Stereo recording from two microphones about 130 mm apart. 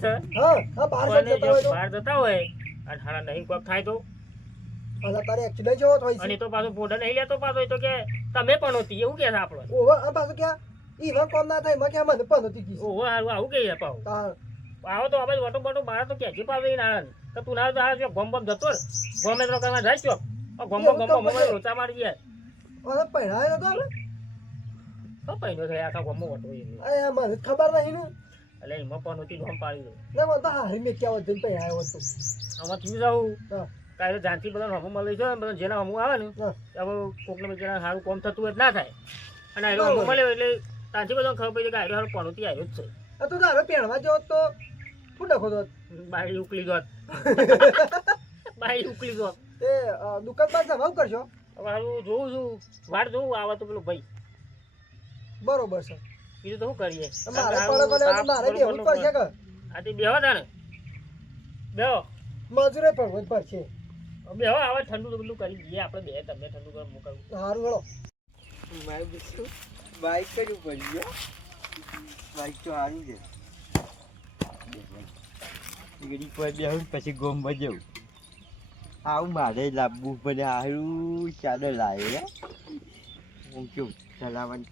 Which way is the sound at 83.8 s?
35° left (ahead or behind).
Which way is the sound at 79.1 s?
45° left (ahead or behind).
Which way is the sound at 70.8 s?
15° left (ahead or behind).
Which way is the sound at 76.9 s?
60° left (ahead or behind).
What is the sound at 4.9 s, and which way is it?
A man's voice, 25° left (ahead or behind).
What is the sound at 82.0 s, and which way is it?
Speech, 20° left (ahead or behind).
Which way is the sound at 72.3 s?
25° left (ahead or behind).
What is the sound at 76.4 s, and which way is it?
Speech, 45° left (ahead or behind).